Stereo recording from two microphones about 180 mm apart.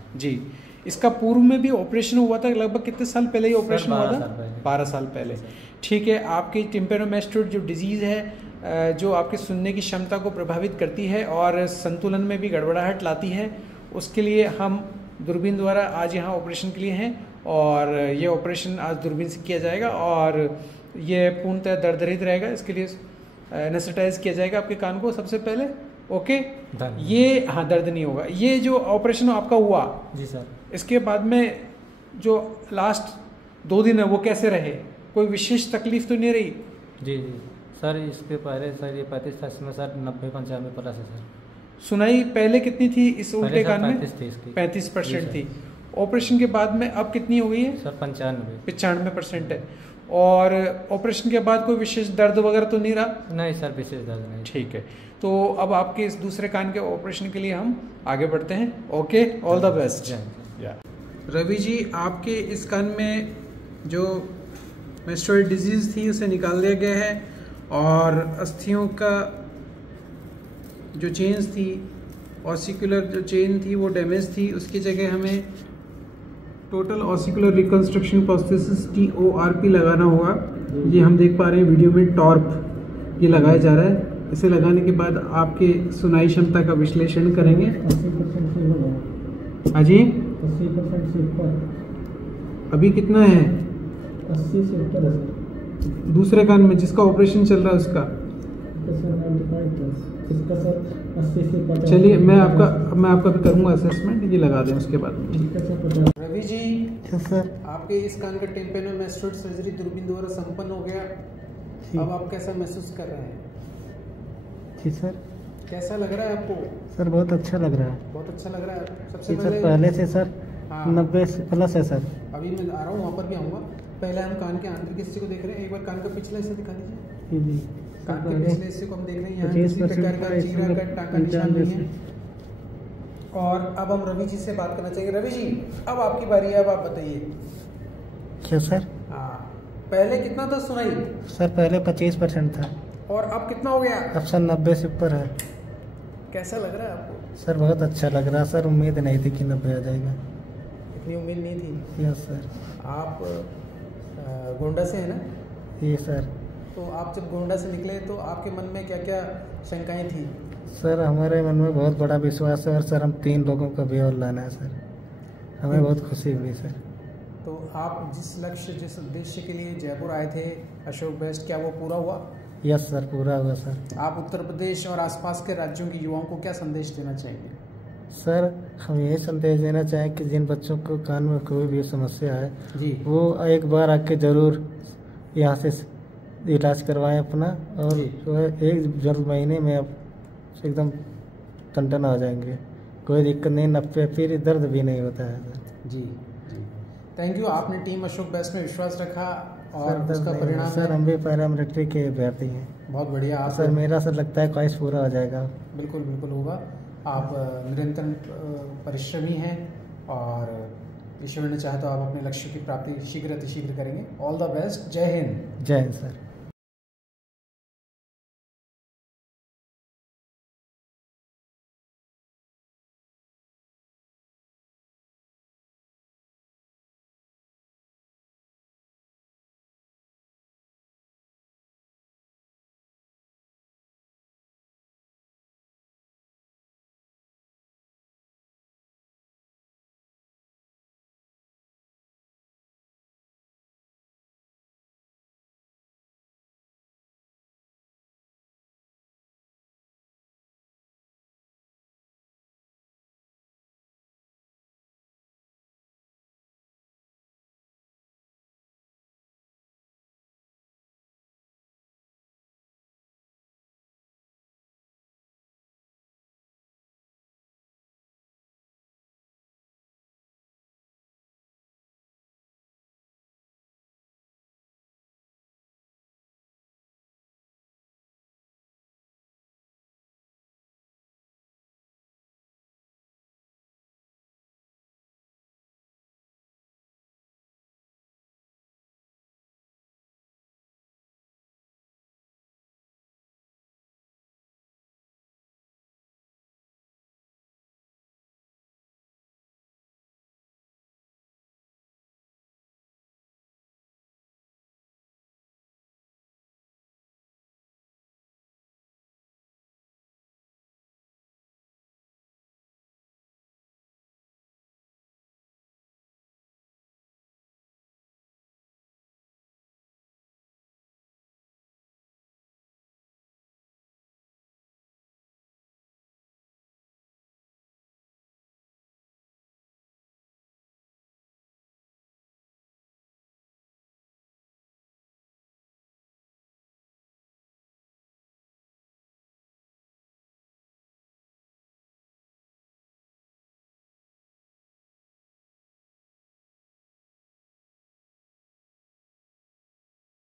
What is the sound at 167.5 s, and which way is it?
Speech, 15° left (ahead or behind).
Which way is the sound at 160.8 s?
5° right (ahead or behind).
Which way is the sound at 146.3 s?
15° left (ahead or behind).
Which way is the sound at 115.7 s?
15° left (ahead or behind).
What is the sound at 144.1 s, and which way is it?
Speech, 5° right (ahead or behind).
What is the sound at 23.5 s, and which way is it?
Speech, centre (ahead or behind).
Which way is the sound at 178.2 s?
10° right (ahead or behind).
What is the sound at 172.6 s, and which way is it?
Speech, 10° right (ahead or behind).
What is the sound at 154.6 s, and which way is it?
Speech, 15° left (ahead or behind).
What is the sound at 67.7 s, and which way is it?
Speech, 10° left (ahead or behind).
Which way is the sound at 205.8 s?
20° left (ahead or behind).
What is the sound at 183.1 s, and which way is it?
Speech, 5° right (ahead or behind).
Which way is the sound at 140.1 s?
15° left (ahead or behind).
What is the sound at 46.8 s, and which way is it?
A man's voice, centre (ahead or behind).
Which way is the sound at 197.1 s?
20° left (ahead or behind).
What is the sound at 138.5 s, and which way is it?
A man's voice, 10° right (ahead or behind).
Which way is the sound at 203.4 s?
10° right (ahead or behind).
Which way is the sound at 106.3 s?
10° left (ahead or behind).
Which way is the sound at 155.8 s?
10° right (ahead or behind).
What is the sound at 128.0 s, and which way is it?
A woman's voice, 15° left (ahead or behind).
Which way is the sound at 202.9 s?
20° left (ahead or behind).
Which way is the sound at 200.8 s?
15° right (ahead or behind).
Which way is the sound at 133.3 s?
15° left (ahead or behind).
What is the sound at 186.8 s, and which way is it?
A man's voice, 10° right (ahead or behind).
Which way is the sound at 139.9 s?
15° left (ahead or behind).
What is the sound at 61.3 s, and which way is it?
A man's voice, 5° right (ahead or behind).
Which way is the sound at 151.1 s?
15° left (ahead or behind).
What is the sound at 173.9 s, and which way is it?
Speech, 20° left (ahead or behind).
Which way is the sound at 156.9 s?
15° left (ahead or behind).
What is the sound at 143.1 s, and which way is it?
Speech, 15° left (ahead or behind).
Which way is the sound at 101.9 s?
5° left (ahead or behind).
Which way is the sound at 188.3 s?
10° right (ahead or behind).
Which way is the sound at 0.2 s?
Centre (ahead or behind).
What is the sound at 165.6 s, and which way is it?
Speech, 5° right (ahead or behind).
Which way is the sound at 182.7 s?
15° left (ahead or behind).